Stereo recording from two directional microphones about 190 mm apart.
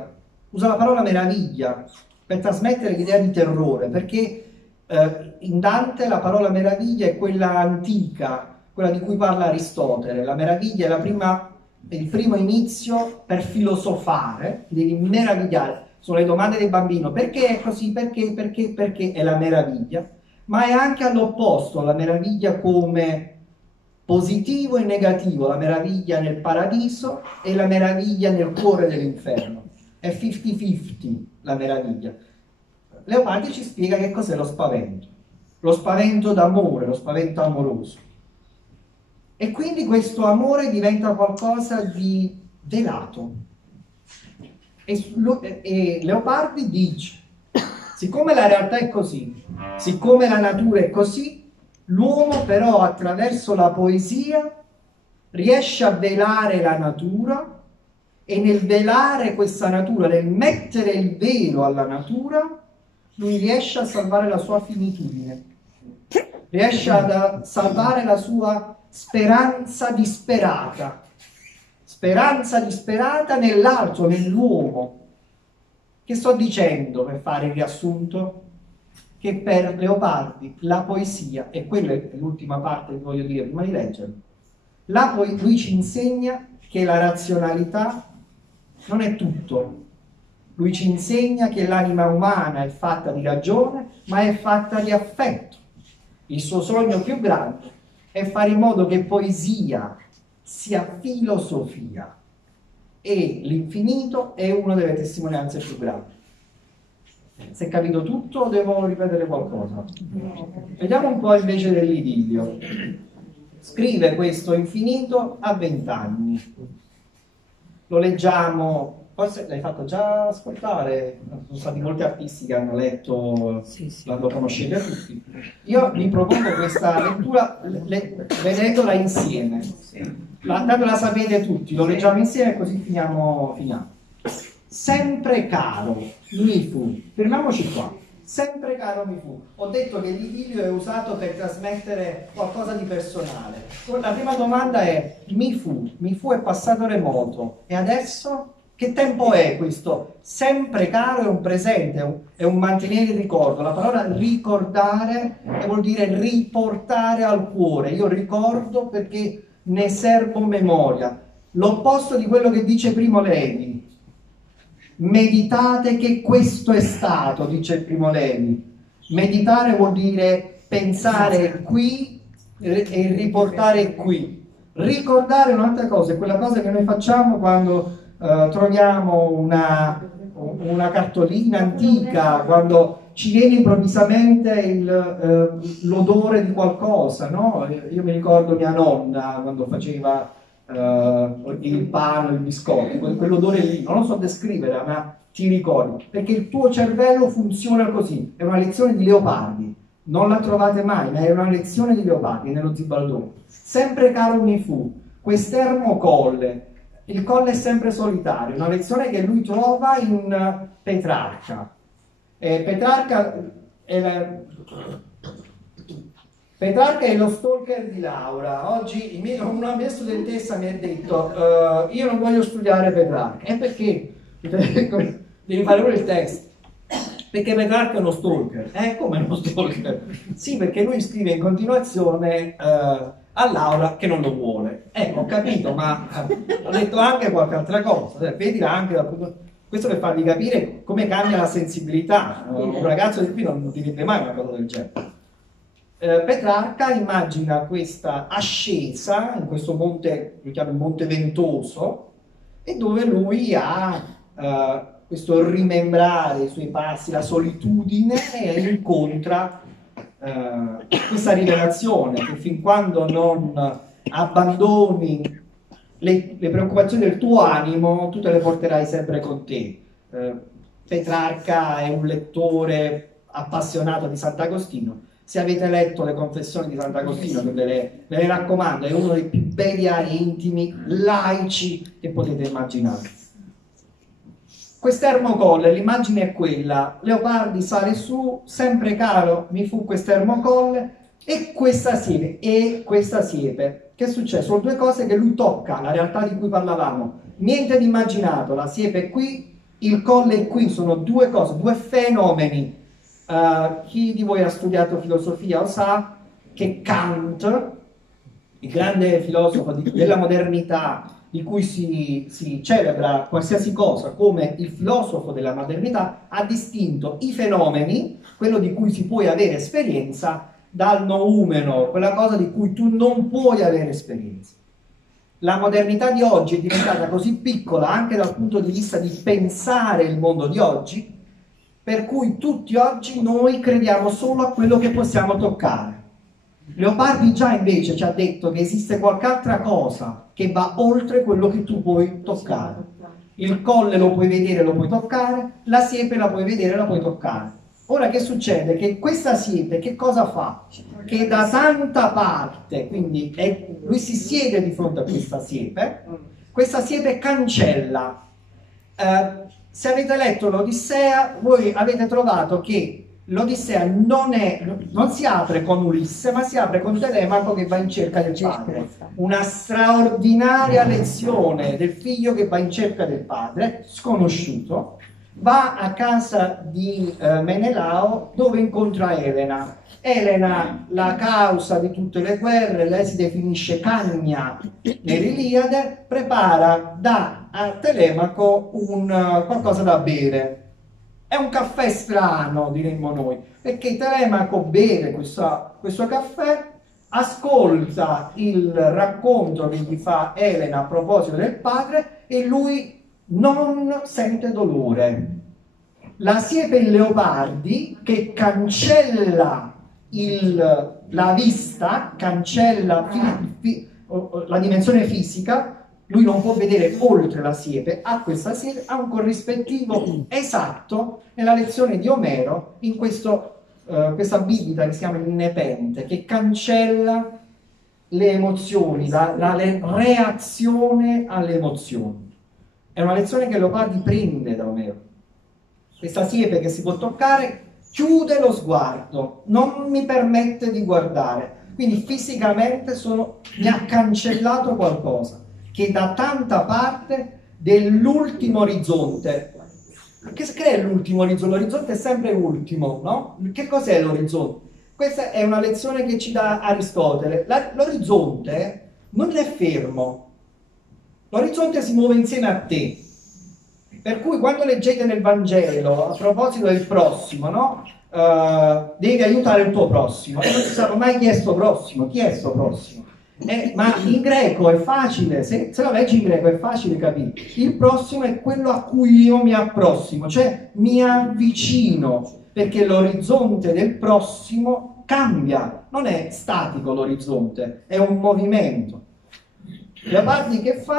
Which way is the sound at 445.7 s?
Centre (ahead or behind).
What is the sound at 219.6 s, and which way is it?
Speech, centre (ahead or behind).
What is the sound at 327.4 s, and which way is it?
A man's voice, centre (ahead or behind).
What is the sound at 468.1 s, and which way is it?
Speech, centre (ahead or behind).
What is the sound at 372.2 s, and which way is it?
A woman's voice, 5° right (ahead or behind).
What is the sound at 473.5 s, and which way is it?
Speech, centre (ahead or behind).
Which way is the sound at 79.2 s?
Centre (ahead or behind).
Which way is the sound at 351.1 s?
Centre (ahead or behind).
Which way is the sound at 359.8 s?
Centre (ahead or behind).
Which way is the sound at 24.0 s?
Centre (ahead or behind).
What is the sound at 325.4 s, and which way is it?
Speech, 5° right (ahead or behind).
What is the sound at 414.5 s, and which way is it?
Speech, centre (ahead or behind).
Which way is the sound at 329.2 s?
Centre (ahead or behind).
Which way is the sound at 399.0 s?
10° left (ahead or behind).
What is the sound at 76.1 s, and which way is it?
Speech, centre (ahead or behind).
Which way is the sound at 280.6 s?
Centre (ahead or behind).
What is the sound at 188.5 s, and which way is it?
Speech, 10° left (ahead or behind).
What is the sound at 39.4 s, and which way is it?
A man's voice, centre (ahead or behind).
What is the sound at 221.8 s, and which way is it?
Speech, centre (ahead or behind).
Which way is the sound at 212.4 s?
20° left (ahead or behind).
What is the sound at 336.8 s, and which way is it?
A man's voice, centre (ahead or behind).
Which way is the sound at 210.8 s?
10° left (ahead or behind).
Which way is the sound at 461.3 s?
Centre (ahead or behind).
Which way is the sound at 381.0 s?
Centre (ahead or behind).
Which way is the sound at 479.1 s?
Centre (ahead or behind).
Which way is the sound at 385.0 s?
Centre (ahead or behind).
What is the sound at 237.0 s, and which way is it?
Speech, centre (ahead or behind).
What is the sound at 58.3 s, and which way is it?
Speech, centre (ahead or behind).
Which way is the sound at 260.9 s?
55° left (ahead or behind).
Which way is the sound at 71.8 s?
Centre (ahead or behind).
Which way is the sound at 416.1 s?
Centre (ahead or behind).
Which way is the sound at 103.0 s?
Centre (ahead or behind).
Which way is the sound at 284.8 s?
Centre (ahead or behind).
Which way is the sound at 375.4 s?
Centre (ahead or behind).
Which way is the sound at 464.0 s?
Centre (ahead or behind).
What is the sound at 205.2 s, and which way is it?
Speech, 10° left (ahead or behind).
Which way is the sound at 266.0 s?
Centre (ahead or behind).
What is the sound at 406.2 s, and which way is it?
A woman's voice, 10° left (ahead or behind).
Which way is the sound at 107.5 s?
Centre (ahead or behind).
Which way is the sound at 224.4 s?
Centre (ahead or behind).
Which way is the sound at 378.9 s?
Centre (ahead or behind).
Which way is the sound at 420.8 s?
Centre (ahead or behind).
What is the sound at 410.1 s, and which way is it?
A woman's voice, 10° left (ahead or behind).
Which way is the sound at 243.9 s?
Centre (ahead or behind).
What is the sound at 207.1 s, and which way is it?
Speech, 10° left (ahead or behind).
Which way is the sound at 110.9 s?
Centre (ahead or behind).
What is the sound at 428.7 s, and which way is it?
Speech, 5° left (ahead or behind).